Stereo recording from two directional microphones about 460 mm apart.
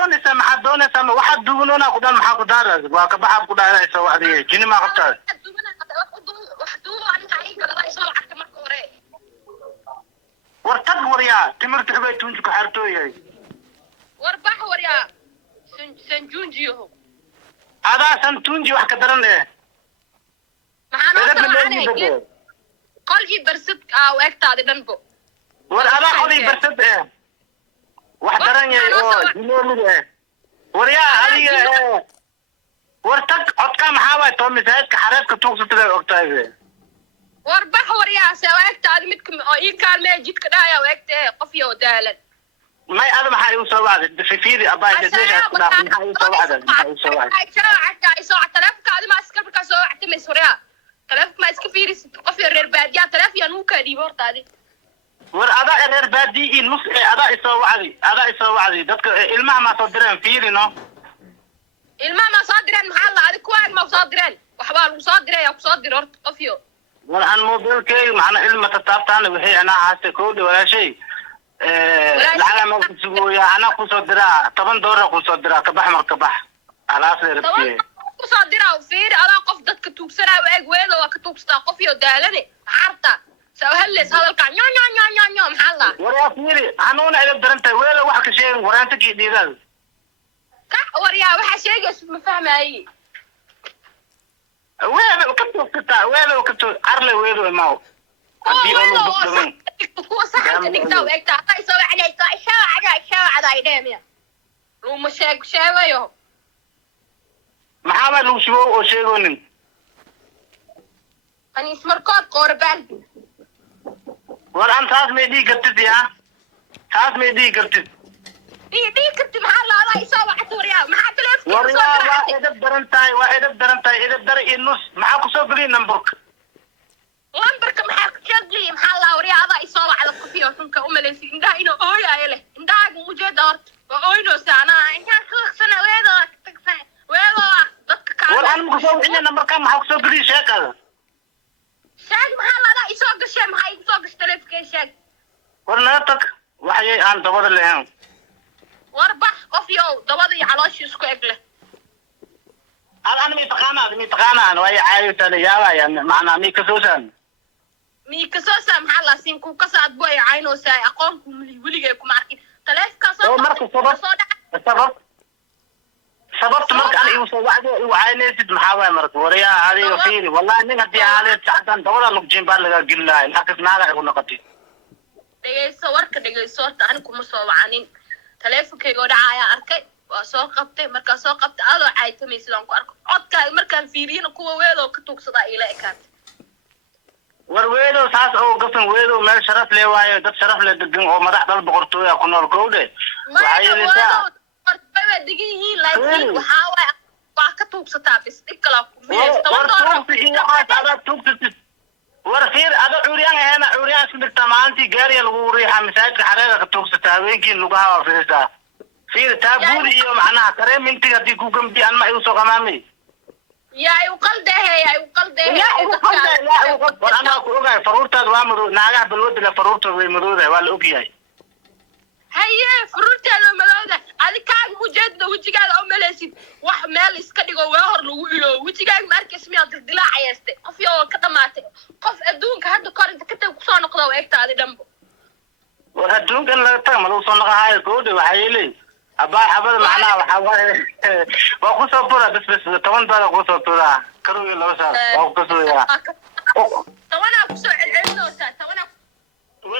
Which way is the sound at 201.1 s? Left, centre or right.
Right.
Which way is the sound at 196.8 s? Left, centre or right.
Right.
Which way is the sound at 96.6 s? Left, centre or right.
Right.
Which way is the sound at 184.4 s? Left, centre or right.
Right.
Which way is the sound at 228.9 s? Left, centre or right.
Right.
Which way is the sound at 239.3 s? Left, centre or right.
Right.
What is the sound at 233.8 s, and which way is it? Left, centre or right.
A woman's voice, right.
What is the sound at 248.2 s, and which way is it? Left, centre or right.
A woman's voice, right.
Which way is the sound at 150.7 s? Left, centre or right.
Right.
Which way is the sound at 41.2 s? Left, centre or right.
Right.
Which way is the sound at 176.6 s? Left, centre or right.
Right.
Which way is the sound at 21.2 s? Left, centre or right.
Right.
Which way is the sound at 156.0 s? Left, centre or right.
Right.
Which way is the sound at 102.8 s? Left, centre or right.
Right.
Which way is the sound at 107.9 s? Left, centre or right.
Right.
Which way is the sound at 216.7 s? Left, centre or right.
Right.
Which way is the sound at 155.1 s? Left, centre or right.
Right.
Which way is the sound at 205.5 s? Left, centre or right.
Right.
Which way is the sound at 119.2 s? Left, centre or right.
Right.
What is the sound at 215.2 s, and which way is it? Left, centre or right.
A man's voice, right.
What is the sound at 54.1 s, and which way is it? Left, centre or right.
A woman's voice, right.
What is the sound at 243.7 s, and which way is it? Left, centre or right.
Speech, right.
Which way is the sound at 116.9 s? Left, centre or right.
Right.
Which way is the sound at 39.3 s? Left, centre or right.
Right.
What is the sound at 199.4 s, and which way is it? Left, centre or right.
Speech, right.